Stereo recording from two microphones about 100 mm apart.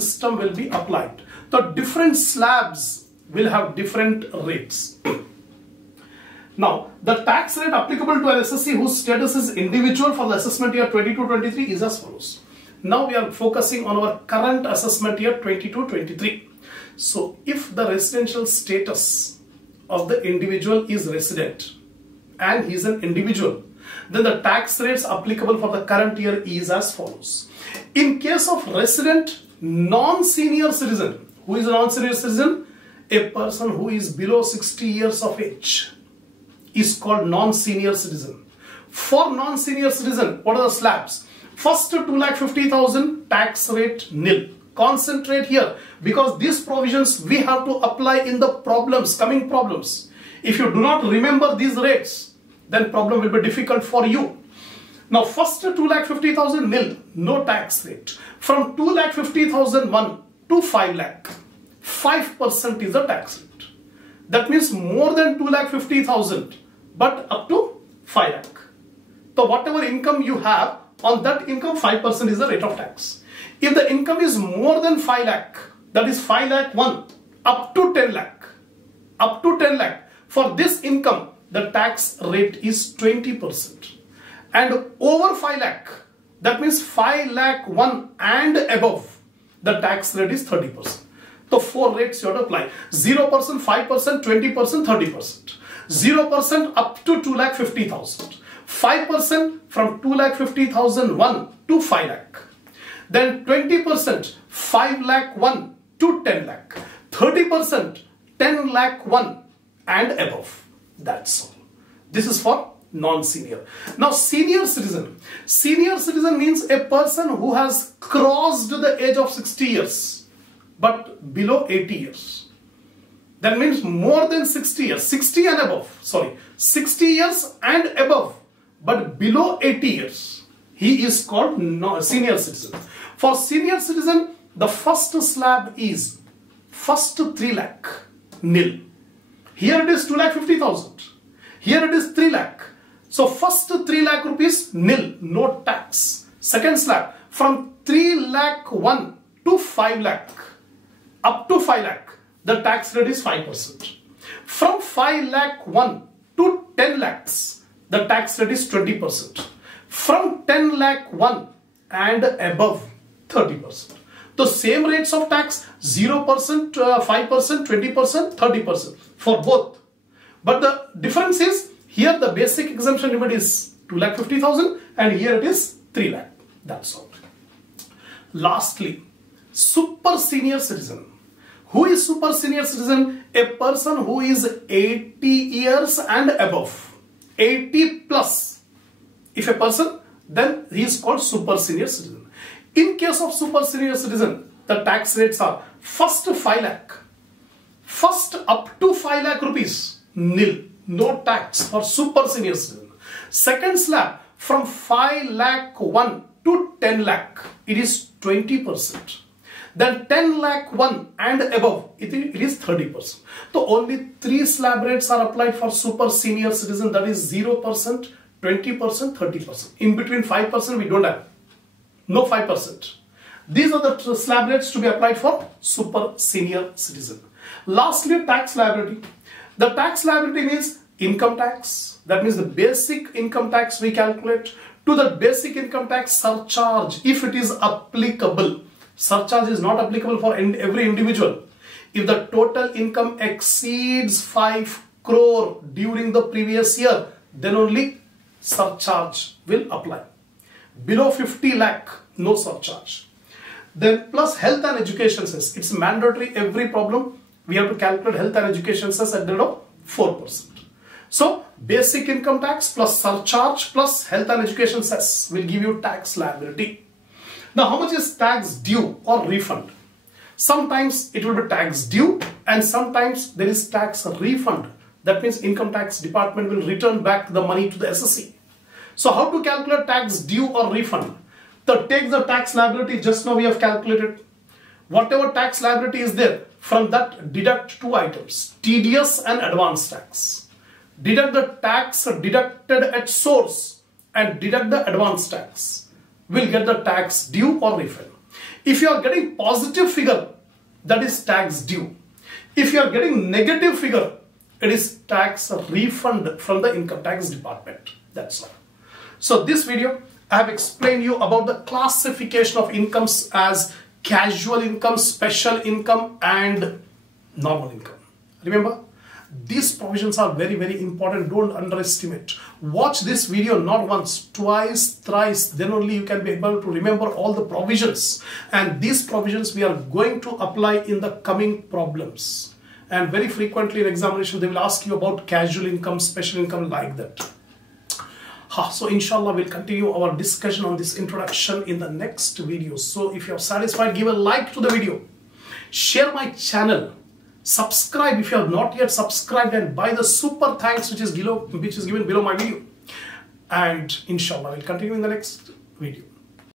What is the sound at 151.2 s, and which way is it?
A woman's voice, 20° right (ahead or behind).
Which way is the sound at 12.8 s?
15° right (ahead or behind).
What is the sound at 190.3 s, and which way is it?
Speech, 15° right (ahead or behind).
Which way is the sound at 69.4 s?
15° right (ahead or behind).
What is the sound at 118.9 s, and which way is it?
Speech, 15° right (ahead or behind).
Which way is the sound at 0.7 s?
15° right (ahead or behind).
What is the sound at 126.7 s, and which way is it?
Speech, 15° right (ahead or behind).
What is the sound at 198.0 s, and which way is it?
Speech, 10° right (ahead or behind).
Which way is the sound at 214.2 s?
10° right (ahead or behind).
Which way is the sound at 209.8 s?
15° right (ahead or behind).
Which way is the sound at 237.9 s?
10° right (ahead or behind).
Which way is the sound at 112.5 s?
20° right (ahead or behind).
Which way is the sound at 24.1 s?
15° right (ahead or behind).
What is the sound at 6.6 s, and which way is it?
Speech, 15° right (ahead or behind).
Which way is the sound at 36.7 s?
10° right (ahead or behind).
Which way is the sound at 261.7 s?
15° right (ahead or behind).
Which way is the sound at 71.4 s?
10° right (ahead or behind).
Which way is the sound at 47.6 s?
15° right (ahead or behind).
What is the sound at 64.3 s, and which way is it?
Speech, 15° right (ahead or behind).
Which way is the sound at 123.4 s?
15° right (ahead or behind).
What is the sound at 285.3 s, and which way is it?
Speech, 10° right (ahead or behind).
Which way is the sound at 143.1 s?
15° right (ahead or behind).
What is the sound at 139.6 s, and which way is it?
Speech, 15° right (ahead or behind).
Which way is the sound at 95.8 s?
15° right (ahead or behind).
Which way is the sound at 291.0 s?
15° right (ahead or behind).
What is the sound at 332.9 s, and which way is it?
Speech, 5° left (ahead or behind).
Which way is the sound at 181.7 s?
15° right (ahead or behind).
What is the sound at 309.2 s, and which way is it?
A man's voice, 5° right (ahead or behind).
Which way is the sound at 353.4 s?
Centre (ahead or behind).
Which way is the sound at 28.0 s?
15° right (ahead or behind).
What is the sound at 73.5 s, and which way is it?
Speech, 20° right (ahead or behind).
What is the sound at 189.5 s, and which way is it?
Speech, 20° right (ahead or behind).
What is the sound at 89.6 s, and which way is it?
Speech, 15° right (ahead or behind).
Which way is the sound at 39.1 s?
10° right (ahead or behind).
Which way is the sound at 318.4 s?
Centre (ahead or behind).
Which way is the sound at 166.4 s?
10° right (ahead or behind).